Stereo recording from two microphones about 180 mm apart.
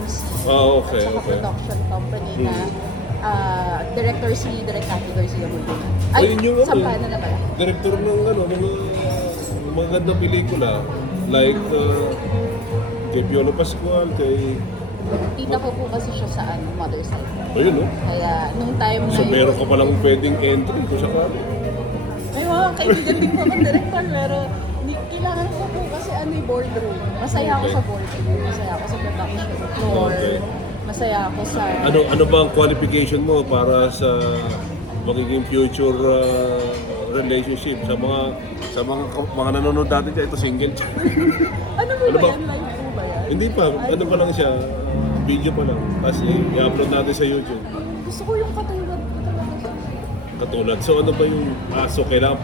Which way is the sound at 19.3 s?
35° left (ahead or behind).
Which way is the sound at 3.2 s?
20° right (ahead or behind).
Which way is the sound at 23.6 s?
25° right (ahead or behind).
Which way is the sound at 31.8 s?
35° left (ahead or behind).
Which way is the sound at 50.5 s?
40° left (ahead or behind).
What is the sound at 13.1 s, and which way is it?
Speech, 35° left (ahead or behind).